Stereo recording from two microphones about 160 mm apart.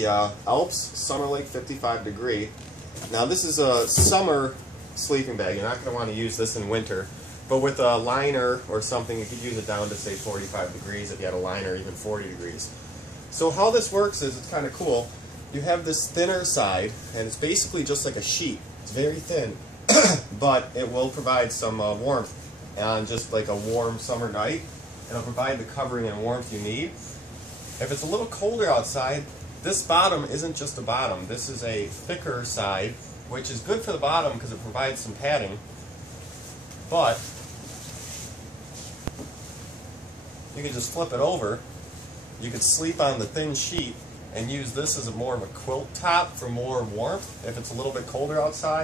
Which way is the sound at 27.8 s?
15° left (ahead or behind).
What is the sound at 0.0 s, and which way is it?
Speech, 20° left (ahead or behind).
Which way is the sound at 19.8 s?
25° left (ahead or behind).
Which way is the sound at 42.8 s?
15° left (ahead or behind).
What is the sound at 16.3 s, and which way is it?
Speech, 25° left (ahead or behind).